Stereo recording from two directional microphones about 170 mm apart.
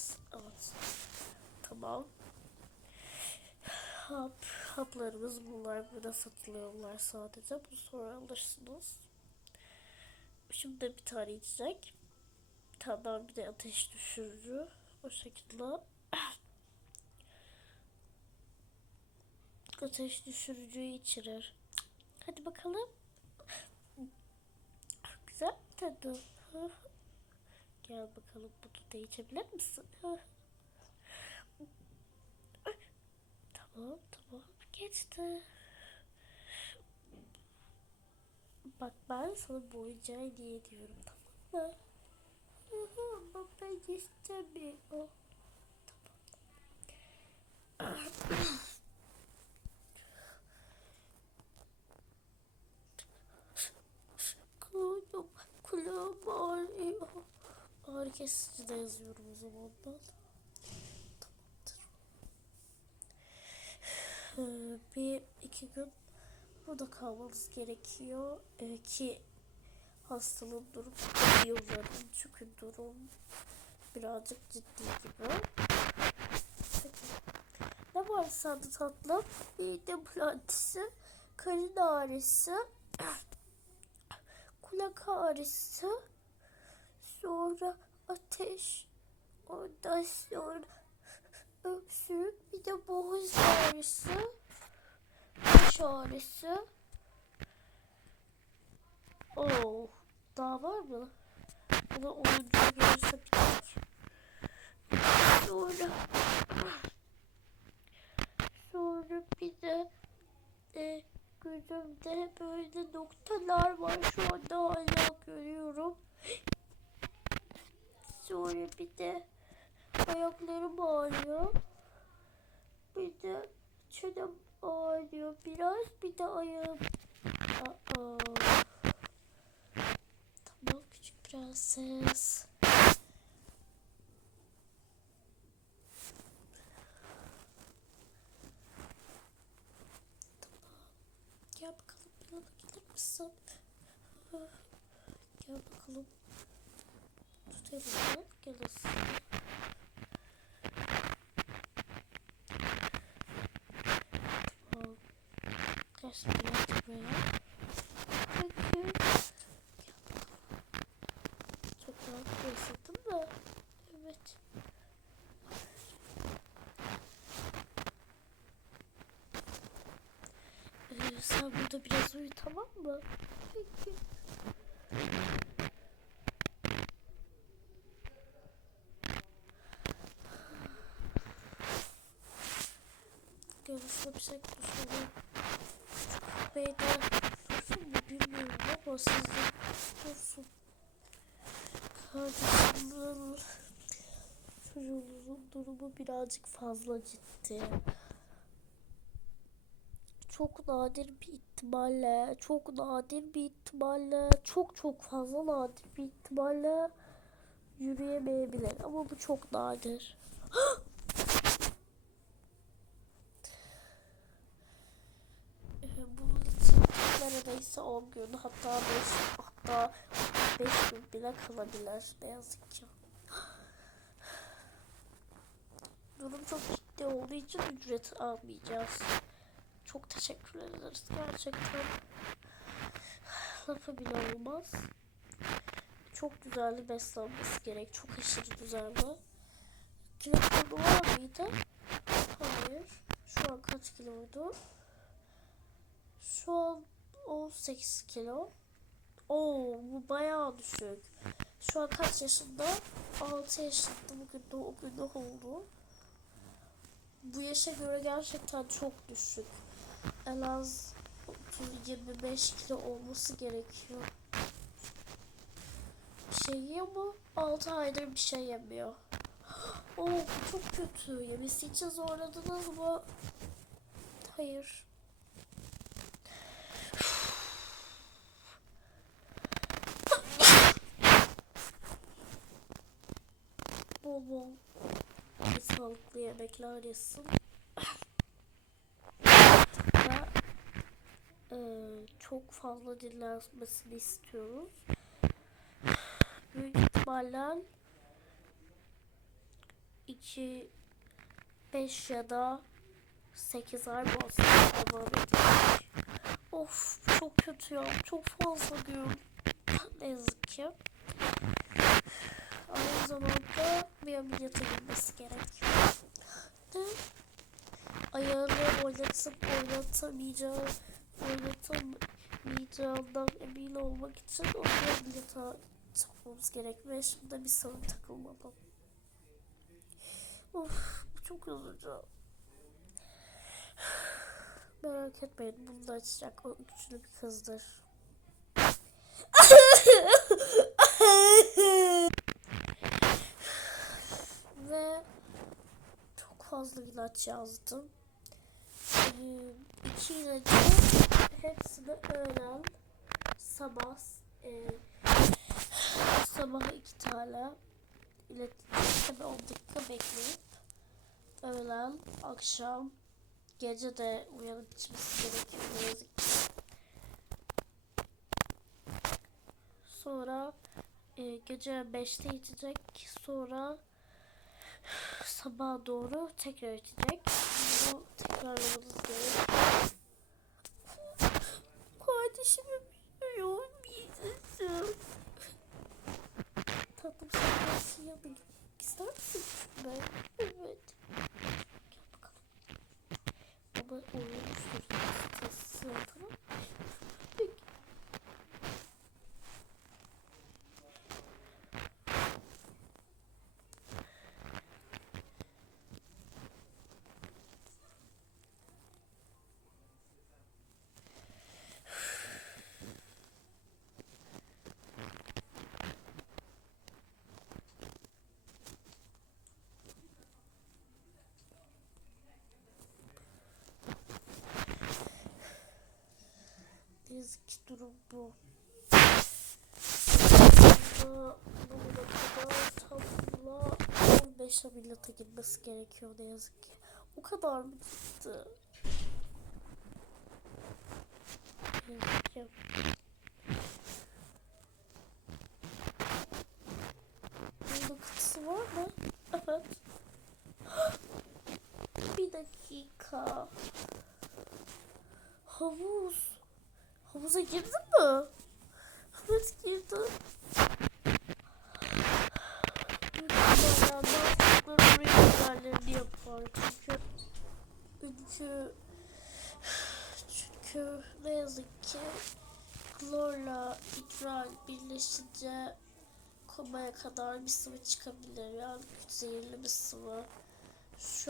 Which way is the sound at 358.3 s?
20° right (ahead or behind).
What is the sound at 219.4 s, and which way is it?
Speech, 15° right (ahead or behind).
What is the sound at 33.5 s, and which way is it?
Whispering, 10° right (ahead or behind).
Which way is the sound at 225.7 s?
20° right (ahead or behind).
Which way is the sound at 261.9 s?
15° right (ahead or behind).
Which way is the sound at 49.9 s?
25° right (ahead or behind).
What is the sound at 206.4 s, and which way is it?
Speech, 15° right (ahead or behind).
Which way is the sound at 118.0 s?
10° right (ahead or behind).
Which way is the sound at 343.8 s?
20° right (ahead or behind).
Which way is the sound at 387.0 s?
10° right (ahead or behind).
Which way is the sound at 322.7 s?
5° right (ahead or behind).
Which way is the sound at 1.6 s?
10° right (ahead or behind).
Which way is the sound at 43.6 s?
15° right (ahead or behind).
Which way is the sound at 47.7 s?
15° right (ahead or behind).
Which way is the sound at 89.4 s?
15° right (ahead or behind).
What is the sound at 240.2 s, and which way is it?
Speech, 35° right (ahead or behind).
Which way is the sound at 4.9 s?
15° right (ahead or behind).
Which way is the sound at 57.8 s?
10° right (ahead or behind).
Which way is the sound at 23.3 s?
10° right (ahead or behind).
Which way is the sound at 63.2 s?
15° right (ahead or behind).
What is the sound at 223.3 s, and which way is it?
Gasp, 15° right (ahead or behind).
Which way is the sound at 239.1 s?
25° right (ahead or behind).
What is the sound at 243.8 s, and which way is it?
A woman's voice, 15° right (ahead or behind).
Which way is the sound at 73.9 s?
20° right (ahead or behind).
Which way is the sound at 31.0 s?
10° right (ahead or behind).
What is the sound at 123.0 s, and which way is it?
Speech, 15° right (ahead or behind).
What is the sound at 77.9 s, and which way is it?
A woman's voice, 15° right (ahead or behind).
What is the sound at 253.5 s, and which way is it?
A child's voice, 15° right (ahead or behind).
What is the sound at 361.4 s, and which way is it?
Speech, 25° right (ahead or behind).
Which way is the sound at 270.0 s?
15° right (ahead or behind).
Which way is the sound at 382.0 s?
20° right (ahead or behind).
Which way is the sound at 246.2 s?
10° right (ahead or behind).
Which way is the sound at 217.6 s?
25° right (ahead or behind).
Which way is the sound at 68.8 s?
15° right (ahead or behind).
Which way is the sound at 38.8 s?
15° right (ahead or behind).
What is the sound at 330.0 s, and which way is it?
Gasp, 20° right (ahead or behind).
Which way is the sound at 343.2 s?
15° right (ahead or behind).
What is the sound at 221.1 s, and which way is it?
Speech, 15° right (ahead or behind).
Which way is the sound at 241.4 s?
10° right (ahead or behind).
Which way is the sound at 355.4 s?
25° right (ahead or behind).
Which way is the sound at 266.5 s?
15° right (ahead or behind).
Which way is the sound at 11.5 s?
10° right (ahead or behind).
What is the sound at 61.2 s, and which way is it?
Whispering, 20° right (ahead or behind).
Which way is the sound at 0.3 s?
15° right (ahead or behind).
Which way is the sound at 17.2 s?
10° right (ahead or behind).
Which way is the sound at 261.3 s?
15° right (ahead or behind).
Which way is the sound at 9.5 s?
10° right (ahead or behind).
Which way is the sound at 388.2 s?
15° right (ahead or behind).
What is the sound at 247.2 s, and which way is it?
A woman's voice, 10° right (ahead or behind).